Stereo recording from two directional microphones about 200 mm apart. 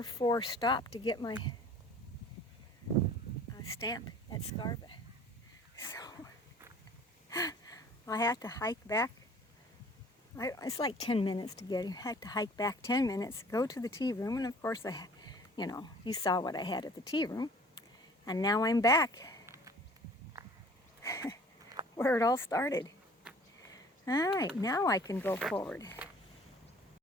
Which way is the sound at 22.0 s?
15° left (ahead or behind).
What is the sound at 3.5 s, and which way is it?
Speech, 15° left (ahead or behind).